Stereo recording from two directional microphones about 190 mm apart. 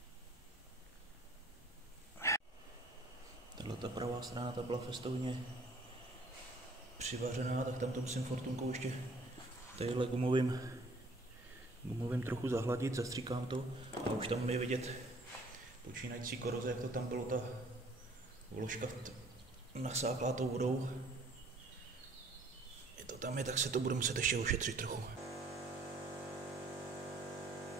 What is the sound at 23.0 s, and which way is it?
Speech, 40° right (ahead or behind).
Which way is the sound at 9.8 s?
30° right (ahead or behind).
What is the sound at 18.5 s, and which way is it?
A man's voice, 45° right (ahead or behind).